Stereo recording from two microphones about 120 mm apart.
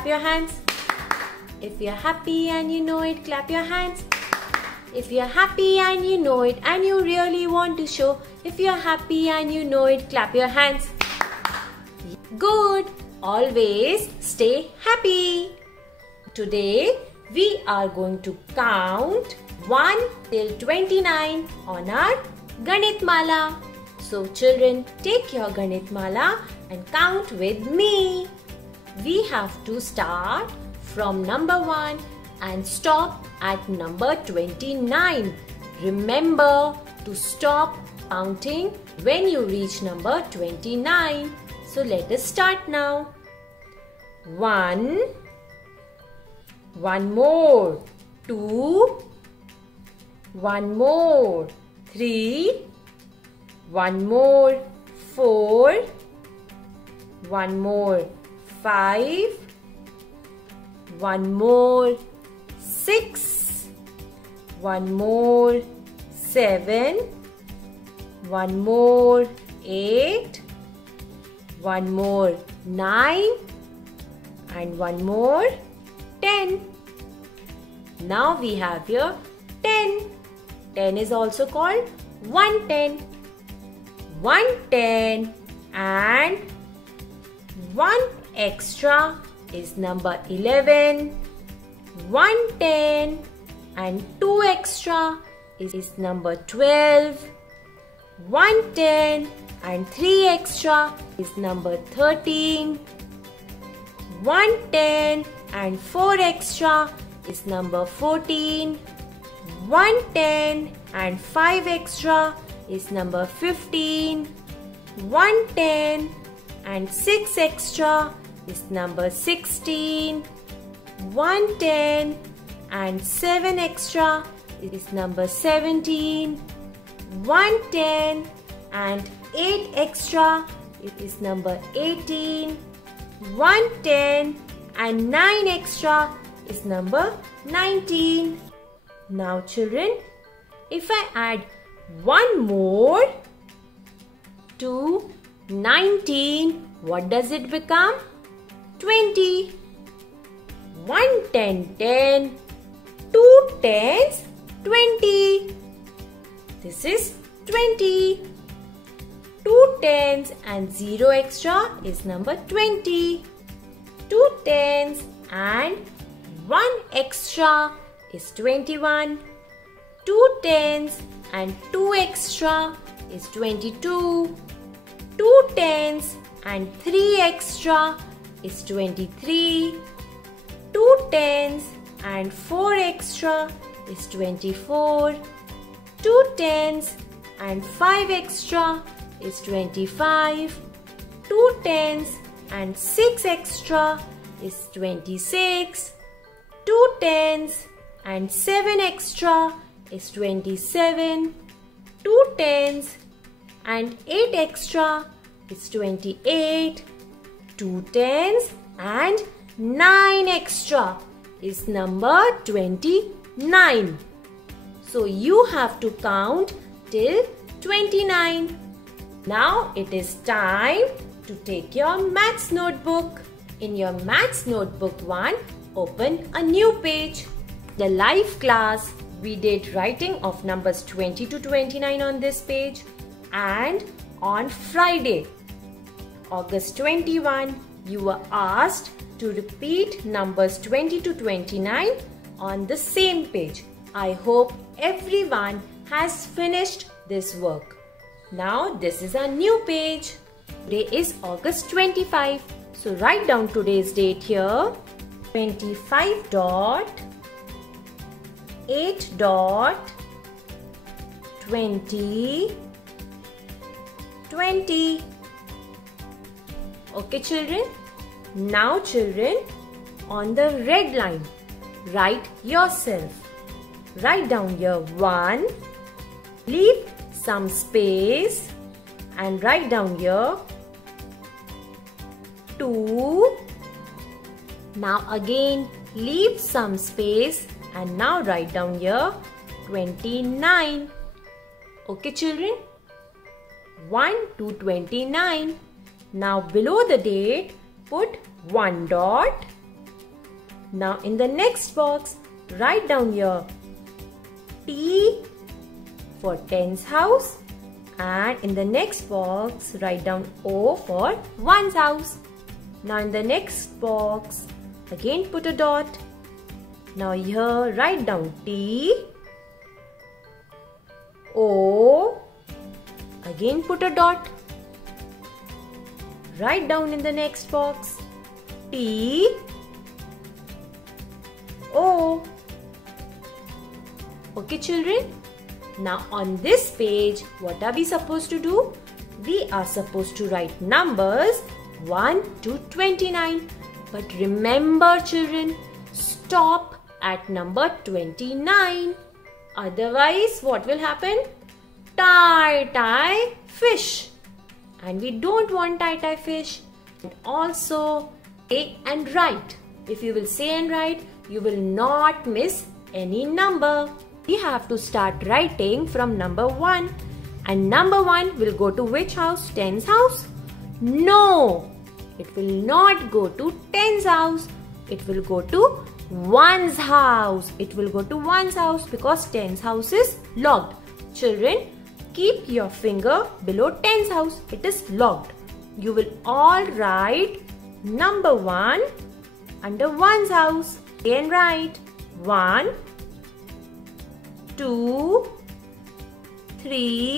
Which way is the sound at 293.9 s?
10° left (ahead or behind).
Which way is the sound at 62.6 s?
Centre (ahead or behind).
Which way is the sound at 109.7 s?
Centre (ahead or behind).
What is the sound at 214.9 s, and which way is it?
Speech, centre (ahead or behind).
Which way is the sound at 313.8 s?
5° left (ahead or behind).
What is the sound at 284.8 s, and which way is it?
A woman's voice, 5° left (ahead or behind).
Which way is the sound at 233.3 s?
5° left (ahead or behind).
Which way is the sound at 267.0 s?
10° left (ahead or behind).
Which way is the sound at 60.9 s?
Centre (ahead or behind).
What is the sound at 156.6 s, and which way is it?
Speech, centre (ahead or behind).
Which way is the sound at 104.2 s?
Centre (ahead or behind).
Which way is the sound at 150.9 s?
Centre (ahead or behind).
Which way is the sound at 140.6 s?
10° right (ahead or behind).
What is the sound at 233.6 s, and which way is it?
Speech, 5° left (ahead or behind).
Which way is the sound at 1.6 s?
Centre (ahead or behind).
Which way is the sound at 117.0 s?
Centre (ahead or behind).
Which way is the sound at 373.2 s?
5° left (ahead or behind).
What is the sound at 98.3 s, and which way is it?
A woman's voice, 5° right (ahead or behind).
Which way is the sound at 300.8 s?
15° left (ahead or behind).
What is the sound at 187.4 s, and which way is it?
Speech, 5° right (ahead or behind).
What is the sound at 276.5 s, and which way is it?
Speech, 15° left (ahead or behind).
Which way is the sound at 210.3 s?
5° right (ahead or behind).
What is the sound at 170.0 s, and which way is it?
A woman's voice, centre (ahead or behind).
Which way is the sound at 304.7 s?
15° left (ahead or behind).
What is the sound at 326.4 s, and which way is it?
Speech, 10° left (ahead or behind).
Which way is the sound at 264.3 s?
20° left (ahead or behind).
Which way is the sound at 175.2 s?
Centre (ahead or behind).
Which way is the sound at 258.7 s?
20° left (ahead or behind).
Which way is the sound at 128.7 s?
25° right (ahead or behind).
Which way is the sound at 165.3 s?
15° right (ahead or behind).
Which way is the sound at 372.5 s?
25° left (ahead or behind).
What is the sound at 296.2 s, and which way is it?
Speech, 15° left (ahead or behind).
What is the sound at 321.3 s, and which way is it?
Speech, 10° left (ahead or behind).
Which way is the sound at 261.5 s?
20° left (ahead or behind).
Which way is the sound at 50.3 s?
5° right (ahead or behind).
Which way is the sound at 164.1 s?
10° left (ahead or behind).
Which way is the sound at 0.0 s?
5° left (ahead or behind).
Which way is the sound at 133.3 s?
5° right (ahead or behind).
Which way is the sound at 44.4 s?
5° right (ahead or behind).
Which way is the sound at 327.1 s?
5° left (ahead or behind).